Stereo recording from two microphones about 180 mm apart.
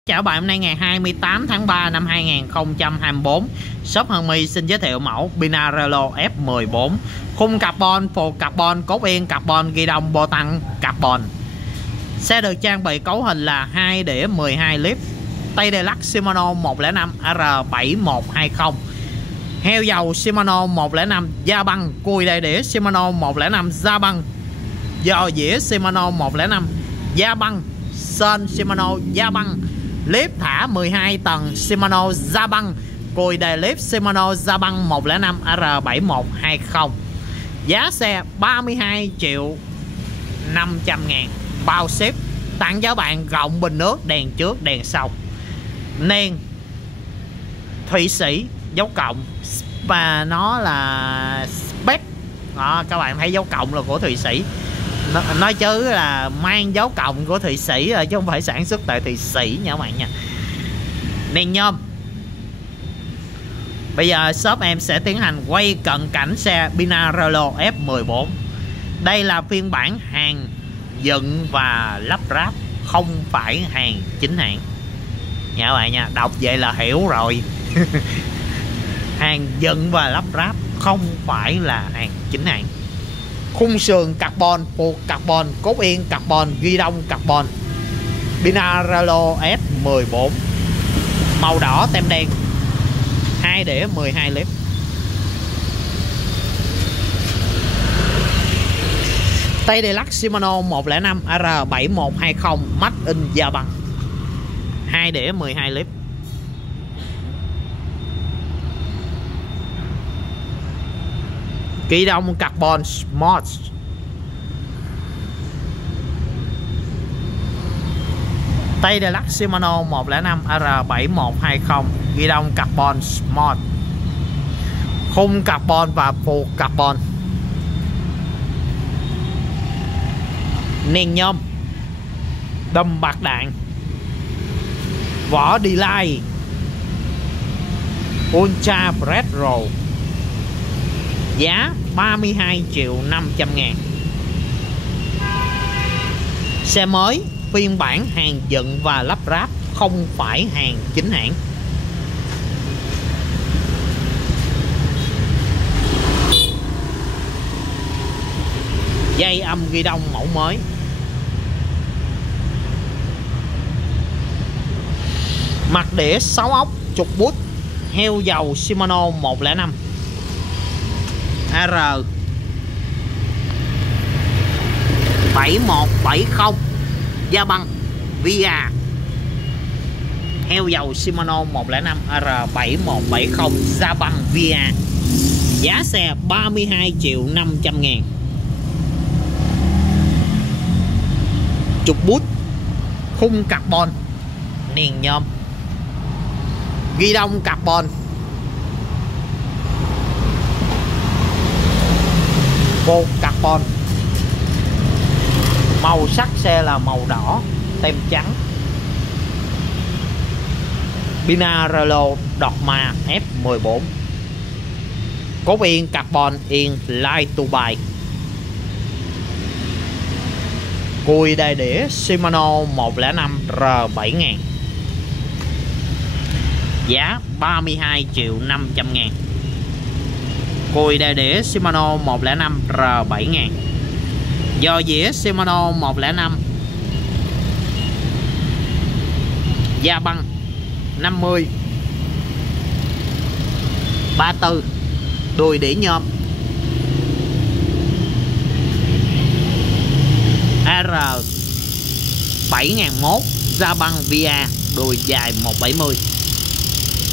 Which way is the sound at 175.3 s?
5° right (ahead or behind).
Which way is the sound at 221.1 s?
15° right (ahead or behind).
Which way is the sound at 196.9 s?
5° right (ahead or behind).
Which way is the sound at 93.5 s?
10° right (ahead or behind).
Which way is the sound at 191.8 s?
25° right (ahead or behind).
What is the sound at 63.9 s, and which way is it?
Speech, 5° right (ahead or behind).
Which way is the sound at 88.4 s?
5° right (ahead or behind).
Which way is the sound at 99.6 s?
15° right (ahead or behind).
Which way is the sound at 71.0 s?
5° right (ahead or behind).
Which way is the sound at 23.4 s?
5° right (ahead or behind).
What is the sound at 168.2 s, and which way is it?
Speech, 5° right (ahead or behind).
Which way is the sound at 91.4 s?
Centre (ahead or behind).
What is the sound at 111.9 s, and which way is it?
Speech, centre (ahead or behind).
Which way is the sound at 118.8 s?
5° right (ahead or behind).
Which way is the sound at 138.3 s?
5° left (ahead or behind).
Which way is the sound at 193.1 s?
10° right (ahead or behind).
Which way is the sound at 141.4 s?
5° left (ahead or behind).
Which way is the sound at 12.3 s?
5° right (ahead or behind).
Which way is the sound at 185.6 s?
35° right (ahead or behind).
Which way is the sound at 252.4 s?
Centre (ahead or behind).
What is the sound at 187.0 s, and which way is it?
Speech, 35° right (ahead or behind).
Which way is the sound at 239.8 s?
5° right (ahead or behind).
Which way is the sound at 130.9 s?
5° left (ahead or behind).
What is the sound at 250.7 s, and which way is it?
Mechanisms, centre (ahead or behind).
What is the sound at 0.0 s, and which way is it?
Speech, 5° right (ahead or behind).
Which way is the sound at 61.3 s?
5° right (ahead or behind).